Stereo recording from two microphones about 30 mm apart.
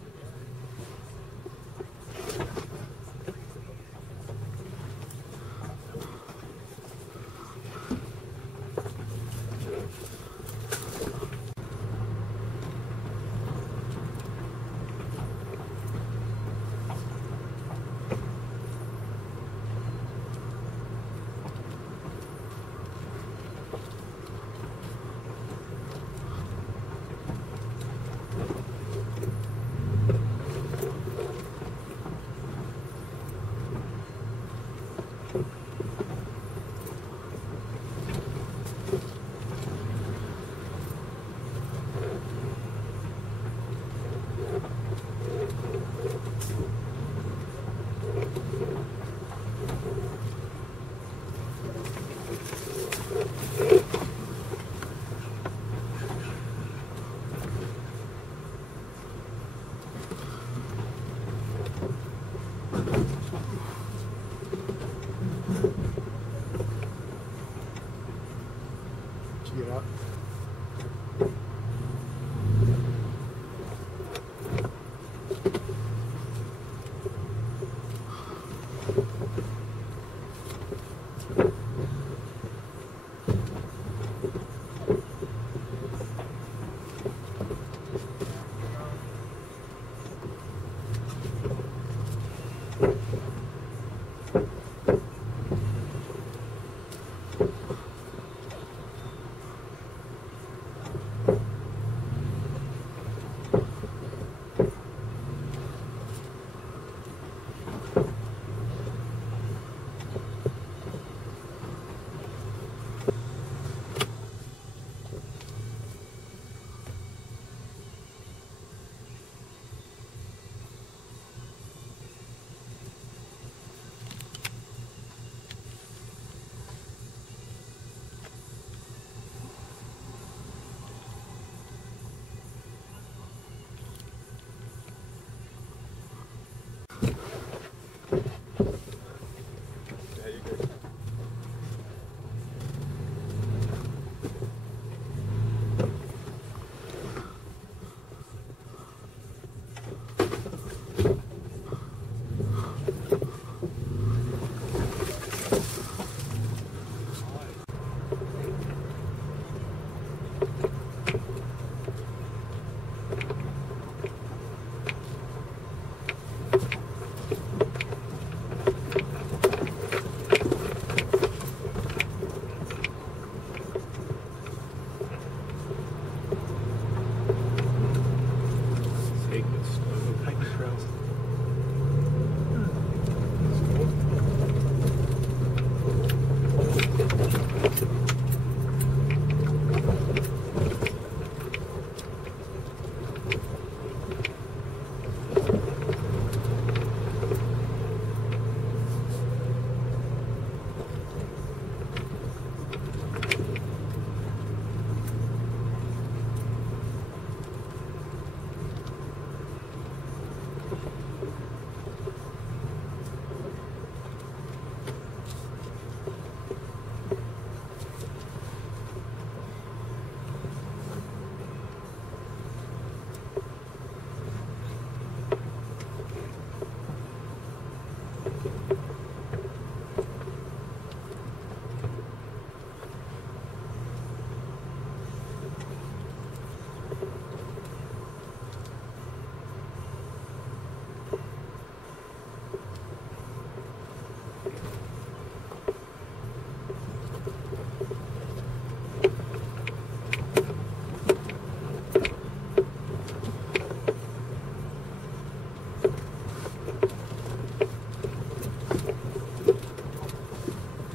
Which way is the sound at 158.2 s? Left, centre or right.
Centre.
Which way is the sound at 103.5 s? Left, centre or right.
Centre.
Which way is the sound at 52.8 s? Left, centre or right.
Centre.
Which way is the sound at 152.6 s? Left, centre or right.
Centre.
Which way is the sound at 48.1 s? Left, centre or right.
Centre.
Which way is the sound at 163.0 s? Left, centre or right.
Centre.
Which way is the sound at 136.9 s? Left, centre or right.
Centre.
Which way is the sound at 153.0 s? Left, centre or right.
Centre.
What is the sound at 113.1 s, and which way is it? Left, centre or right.
Vehicle, left.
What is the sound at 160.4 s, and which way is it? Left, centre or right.
Insect, centre.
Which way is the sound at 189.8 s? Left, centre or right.
Centre.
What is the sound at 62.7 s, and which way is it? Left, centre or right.
Vehicle, centre.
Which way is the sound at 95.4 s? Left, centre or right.
Centre.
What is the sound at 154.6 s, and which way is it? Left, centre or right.
Boat, centre.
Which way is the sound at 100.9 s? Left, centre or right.
Centre.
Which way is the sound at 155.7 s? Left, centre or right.
Centre.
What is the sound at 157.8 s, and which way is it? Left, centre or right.
Bee, centre.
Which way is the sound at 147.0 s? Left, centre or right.
Centre.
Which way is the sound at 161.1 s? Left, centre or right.
Centre.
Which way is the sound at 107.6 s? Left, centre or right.
Centre.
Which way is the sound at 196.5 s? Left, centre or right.
Centre.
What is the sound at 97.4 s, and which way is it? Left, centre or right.
Vehicle, centre.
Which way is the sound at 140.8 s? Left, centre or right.
Centre.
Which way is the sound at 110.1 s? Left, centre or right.
Centre.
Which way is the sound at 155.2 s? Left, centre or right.
Left.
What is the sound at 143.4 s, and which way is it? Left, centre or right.
Vehicle, centre.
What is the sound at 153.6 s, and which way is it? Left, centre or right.
Vehicle, left.